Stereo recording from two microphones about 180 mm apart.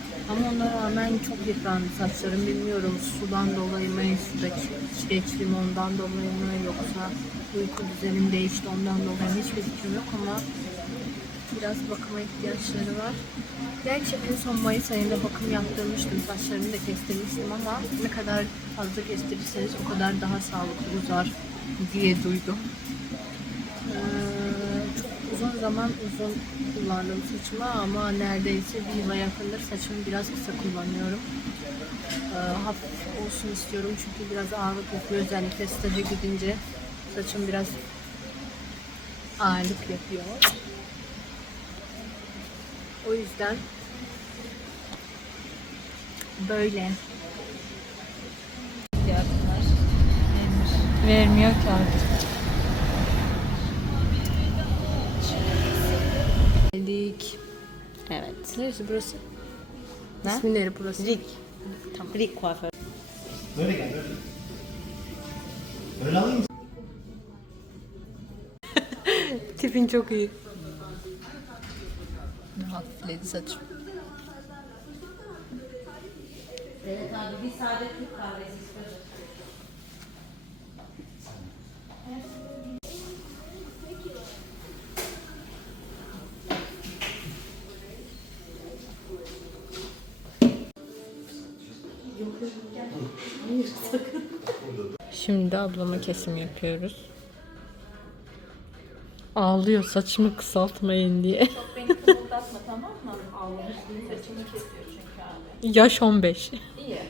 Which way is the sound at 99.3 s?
20° left (ahead or behind).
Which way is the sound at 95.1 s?
25° left (ahead or behind).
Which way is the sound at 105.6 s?
35° left (ahead or behind).